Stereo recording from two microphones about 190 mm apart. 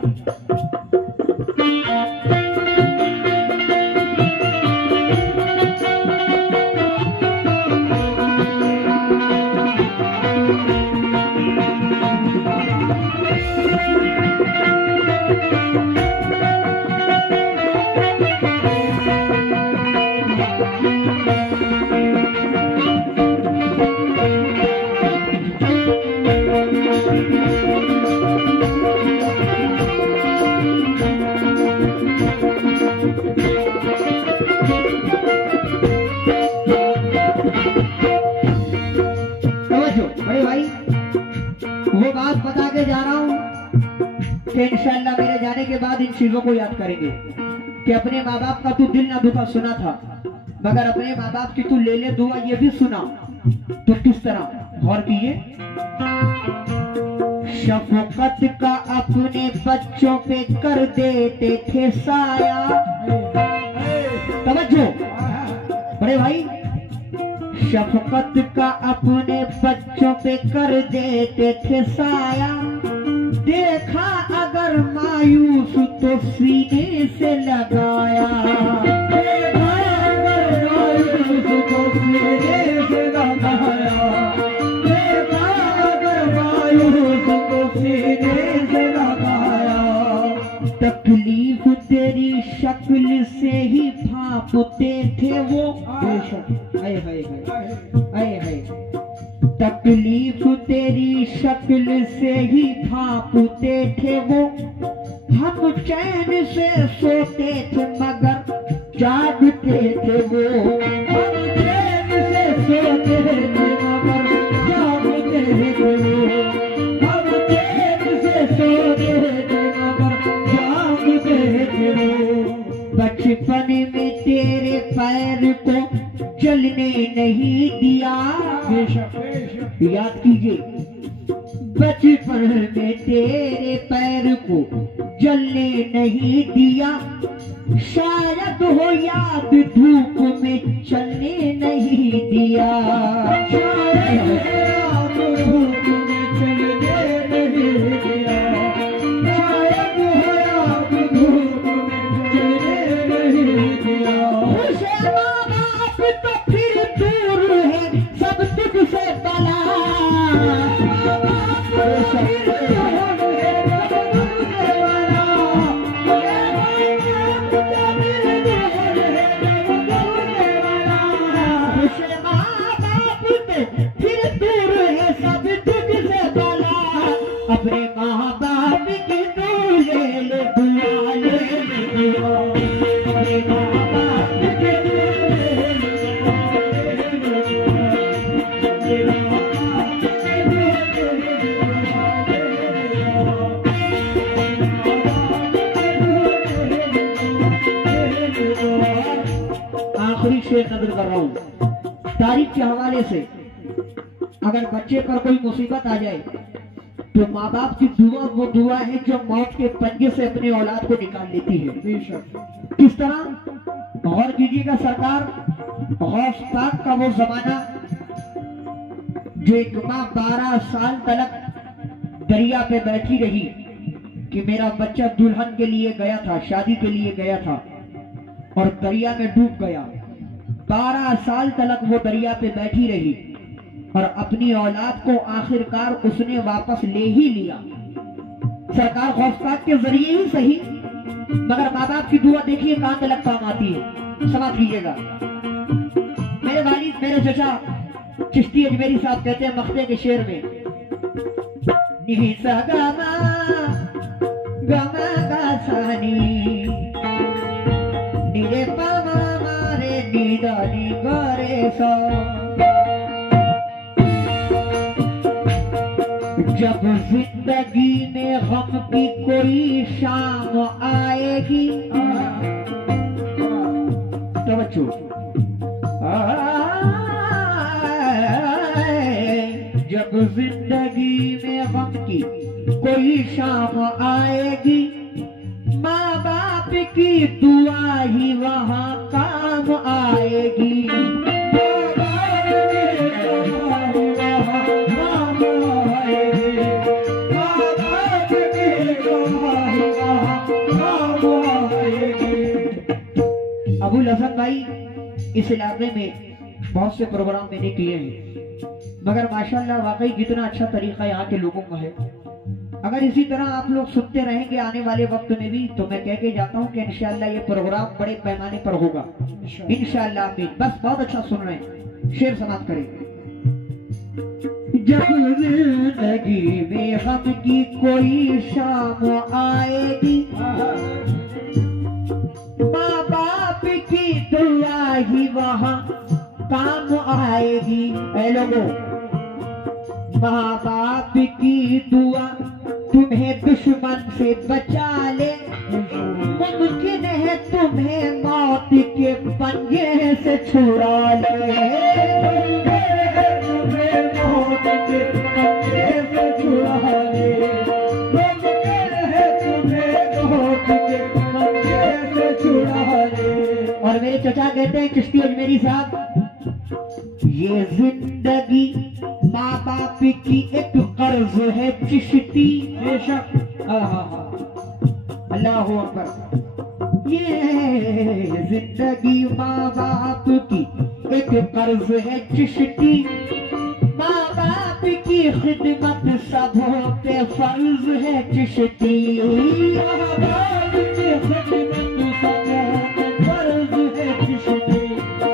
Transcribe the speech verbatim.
इंशाअल्लाह मेरे जाने के बाद इन चीजों को याद करेंगे कि अपने माँ बाप का तू दिल ना दुखा सुना था, मगर अपने माँ बाप की तू ले ले दुआ ये भी सुना। तो किस तरह गौर कीजिए, शफकत का अपने बच्चों पे कर देते थे साया। तवज्जो बड़े भाई, शफकत का अपने बच्चों पे कर देते थे साया। देखा अगर मायूस तो सीने से लगाया, देखा अगर मायूस तो सीने से लगाया, देखा अगर मायूस तो सीने से लगाया। तकलीफ तेरी शक्ल से ही भांपते थे वो, हाय हाय हाय हाय, तकलीफ तेरी शक्ल से ही भांपते थे वो। हम चैन से सोते थे मगर जागते थे वो, हम चैन से सोते थे मगर जागते थे वो, हम चैन से सोते थे मगर जागते थे वो। बचपन में तेरे पैर को चलने नहीं दिया, याद कीजिए, बचपन में तेरे पैर को जलने नहीं दिया। शायद हो याद धूप में चलने नहीं दिया, शायद हो धूप में चलने नहीं दिया, शायद हो याद धूप में चलने नहीं दिया। माँ बाप तो फिर दूर है सब तुझसे बला, अपने माँ बाप की तू ले ले दुआ ले ले, अपने माँ बाप की तू ले ले। आखिरी शेर नजर कर रहा हूँ तारीख के हवाले से। अगर बच्चे पर कोई मुसीबत आ जाए तो माँ बाप की दुआ वो दुआ है जो मौत के पंजे से अपनी औलाद को निकाल लेती है। किस तरह गौर कीजिएगा सरकार, गौस पाक का वो जमाना जो एक माँ बारह साल तक दरिया पे बैठी रही कि मेरा बच्चा दुल्हन के लिए गया था, शादी के लिए गया था और दरिया में डूब गया। बारह साल तक वो दरिया पे बैठी रही और अपनी औलाद को आखिरकार उसने वापस ले ही लिया। सरकार गौस पाक के जरिए ही सही, मगर माँ बाप की दुआ देखिए कहां तक काम आती है। समझ लीजिएगा। मेरे वालिद मेरे चचा चिश्ती अजमेरी साहब कहते हैं मखते के शेर में, निसा गमा गमा गासानी निरे पामा मारे निदानी करे सो, जब जिंदगी में गम की कोई शाम आएगी तो बच्चों जब जिंदगी में गम की कोई शाम आएगी, माँ बाप की दुआ ही वहाँ काम आएगी। अबुल हसन भाई इस इलाके में बहुत से प्रोग्राम मैंने किए हैं, मगर माशाल्लाह वाकई जितना अच्छा तरीका यहाँ के लोगों का है, अगर इसी तरह आप लोग सुनते रहेंगे आने वाले वक्त में भी, तो मैं कह के जाता हूँ कि इंशाल्लाह ये प्रोग्राम बड़े पैमाने पर होगा इंशाल्लाह। बस बहुत अच्छा सुन रहे हैं, शेर समाप्त करें। जब जिंदगी में गम की कोई शाम आएगी, माँ बाप की दुआ ही वहाँ काम आएगी। ऐ लोगों, माँ बाप की दुआ तुम्हें दुश्मन से बचा ले, मुमकिन है तुम्हें मौत के पंजे से छुड़ा ले, तुम्हें मौत के पंजे से छुड़ा ले, मुमकिन है तुम्हें मौत के पंजे से छुड़ा ले। और मेरे चचा कहते हैं चिश्ती अजमेरी साहब, ये जिंदगी माँ बाप की एक कर्ज है चिश्ती, बेशक अल्लाह अकबर। ये जिंदगी माँ बाप की एक कर्ज है चिश्ती, माँ बाप की खिदमत सबों पे फर्ज है चिश्ती, माँ बाप की खिदमत सबों पे फर्ज है चिश्ती।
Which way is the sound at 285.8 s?
60° left (ahead or behind).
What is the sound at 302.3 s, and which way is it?
Tabla, 55° left (ahead or behind).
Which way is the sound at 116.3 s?
60° left (ahead or behind).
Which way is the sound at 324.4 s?
60° left (ahead or behind).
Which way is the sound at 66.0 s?
60° left (ahead or behind).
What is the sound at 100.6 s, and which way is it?
Music, 55° left (ahead or behind).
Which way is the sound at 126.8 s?
60° left (ahead or behind).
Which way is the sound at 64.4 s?
60° left (ahead or behind).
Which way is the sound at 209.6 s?
60° left (ahead or behind).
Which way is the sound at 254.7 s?
60° left (ahead or behind).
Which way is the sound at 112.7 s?
60° left (ahead or behind).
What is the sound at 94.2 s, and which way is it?
Speech, 60° left (ahead or behind).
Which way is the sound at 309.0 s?
60° left (ahead or behind).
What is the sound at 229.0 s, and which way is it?
Speech, 60° left (ahead or behind).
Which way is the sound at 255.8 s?
60° left (ahead or behind).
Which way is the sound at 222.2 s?
60° left (ahead or behind).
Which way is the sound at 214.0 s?
60° left (ahead or behind).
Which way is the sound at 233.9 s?
55° left (ahead or behind).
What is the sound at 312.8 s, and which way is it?
Speech, 60° left (ahead or behind).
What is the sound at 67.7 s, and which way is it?
Music, 55° left (ahead or behind).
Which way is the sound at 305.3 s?
55° left (ahead or behind).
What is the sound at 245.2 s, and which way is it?
Music, 60° left (ahead or behind).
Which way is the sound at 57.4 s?
55° left (ahead or behind).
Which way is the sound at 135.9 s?
60° left (ahead or behind).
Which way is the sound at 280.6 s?
60° left (ahead or behind).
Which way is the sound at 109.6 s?
60° left (ahead or behind).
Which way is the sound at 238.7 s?
60° left (ahead or behind).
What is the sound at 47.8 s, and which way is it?
Music, 60° left (ahead or behind).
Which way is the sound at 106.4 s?
55° left (ahead or behind).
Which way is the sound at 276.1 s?
60° left (ahead or behind).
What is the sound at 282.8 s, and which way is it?
Music, 60° left (ahead or behind).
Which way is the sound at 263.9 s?
60° left (ahead or behind).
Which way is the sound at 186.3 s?
65° left (ahead or behind).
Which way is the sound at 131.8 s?
60° left (ahead or behind).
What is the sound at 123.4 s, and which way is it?
Music, 60° left (ahead or behind).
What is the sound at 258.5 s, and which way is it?
Music, 60° left (ahead or behind).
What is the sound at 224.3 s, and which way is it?
Speech, 60° left (ahead or behind).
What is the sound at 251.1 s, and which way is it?
Music, 60° left (ahead or behind).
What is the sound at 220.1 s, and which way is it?
Speech, 60° left (ahead or behind).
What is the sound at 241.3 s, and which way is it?
Speech, 60° left (ahead or behind).